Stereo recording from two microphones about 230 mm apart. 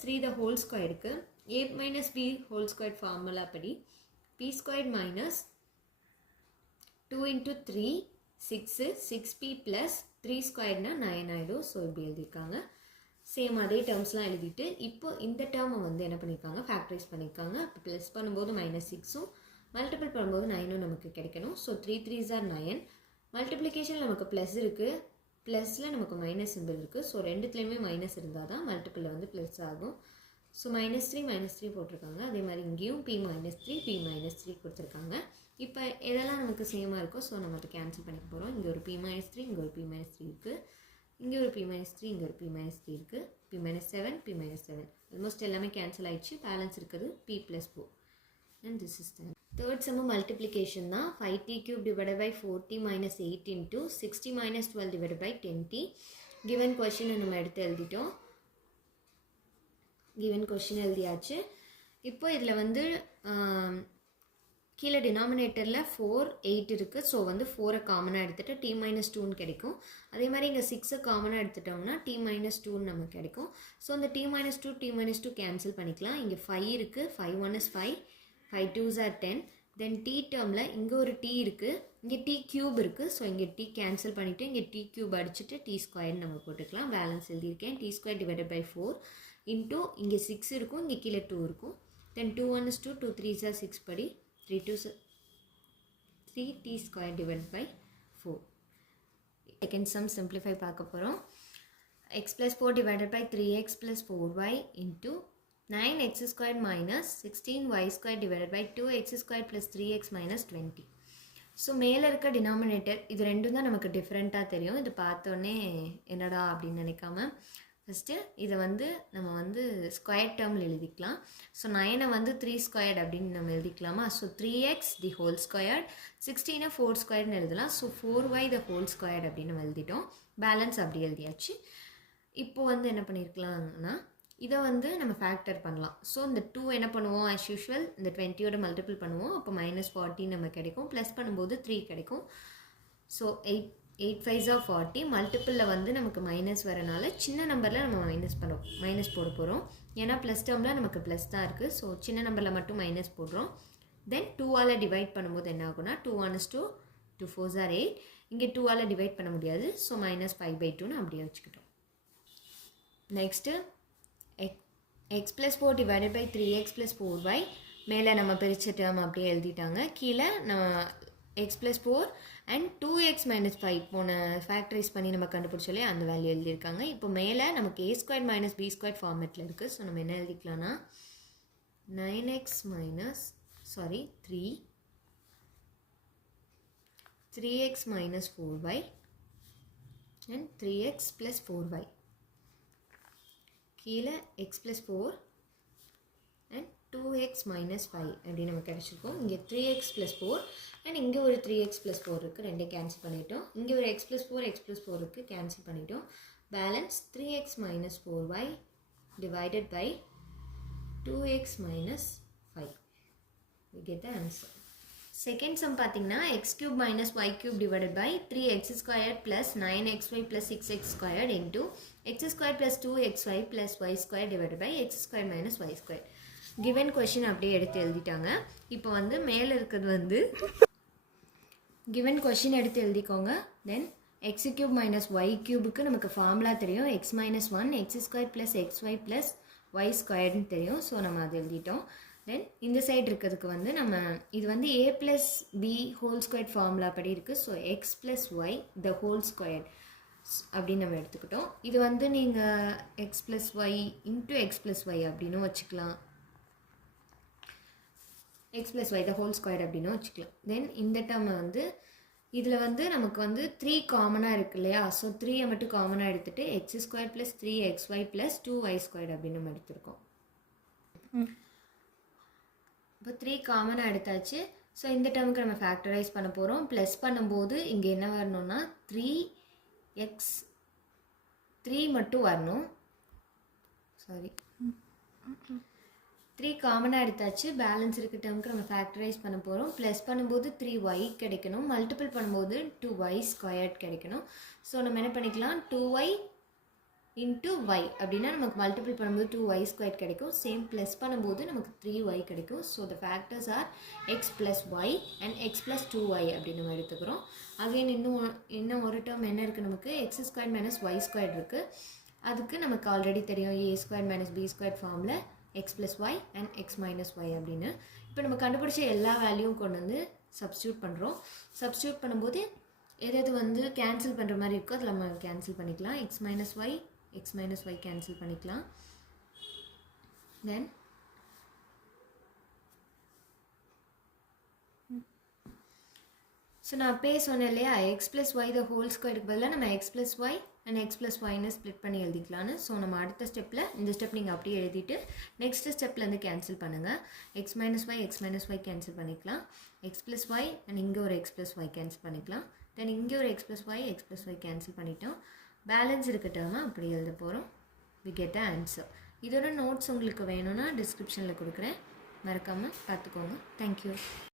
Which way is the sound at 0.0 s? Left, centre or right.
Left.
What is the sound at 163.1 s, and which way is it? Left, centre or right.
Speech, left.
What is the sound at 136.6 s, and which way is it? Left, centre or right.
Speech, left.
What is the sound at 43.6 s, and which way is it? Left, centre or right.
Speech, left.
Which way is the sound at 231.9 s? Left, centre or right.
Left.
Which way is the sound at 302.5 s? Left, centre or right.
Left.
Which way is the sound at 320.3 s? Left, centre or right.
Left.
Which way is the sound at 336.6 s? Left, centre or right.
Left.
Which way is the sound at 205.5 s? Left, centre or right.
Left.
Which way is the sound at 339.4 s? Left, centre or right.
Left.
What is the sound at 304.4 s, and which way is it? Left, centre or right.
Speech, left.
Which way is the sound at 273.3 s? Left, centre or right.
Left.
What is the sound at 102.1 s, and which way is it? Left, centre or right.
A woman's voice, left.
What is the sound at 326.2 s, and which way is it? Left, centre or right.
Speech, left.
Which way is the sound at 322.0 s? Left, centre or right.
Left.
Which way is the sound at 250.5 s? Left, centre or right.
Left.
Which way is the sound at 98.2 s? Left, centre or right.
Left.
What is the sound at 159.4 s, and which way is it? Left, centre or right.
Speech, left.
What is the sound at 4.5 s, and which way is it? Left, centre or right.
A woman's voice, left.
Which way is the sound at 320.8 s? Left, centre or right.
Left.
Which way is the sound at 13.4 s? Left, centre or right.
Left.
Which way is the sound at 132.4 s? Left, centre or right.
Left.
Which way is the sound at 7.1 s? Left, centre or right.
Left.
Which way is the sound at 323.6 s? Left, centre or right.
Left.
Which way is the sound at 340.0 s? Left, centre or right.
Left.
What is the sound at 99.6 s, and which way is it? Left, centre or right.
A woman's voice, left.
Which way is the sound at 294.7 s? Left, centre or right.
Left.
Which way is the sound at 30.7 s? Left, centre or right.
Left.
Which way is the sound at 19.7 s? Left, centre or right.
Left.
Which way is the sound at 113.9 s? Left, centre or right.
Left.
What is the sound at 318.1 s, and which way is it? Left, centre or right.
Speech, left.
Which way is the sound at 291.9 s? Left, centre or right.
Left.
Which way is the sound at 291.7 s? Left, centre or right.
Left.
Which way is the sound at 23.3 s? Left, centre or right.
Left.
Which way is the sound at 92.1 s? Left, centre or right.
Left.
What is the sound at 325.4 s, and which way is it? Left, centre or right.
A woman's voice, left.